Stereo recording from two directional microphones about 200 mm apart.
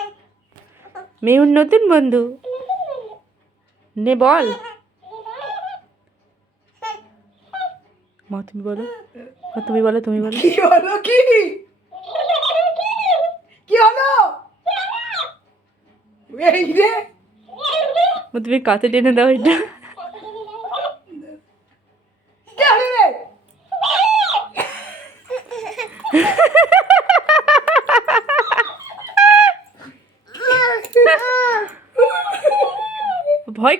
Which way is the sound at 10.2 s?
15° left (ahead or behind).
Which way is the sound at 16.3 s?
5° left (ahead or behind).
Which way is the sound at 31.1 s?
10° left (ahead or behind).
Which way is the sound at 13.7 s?
10° left (ahead or behind).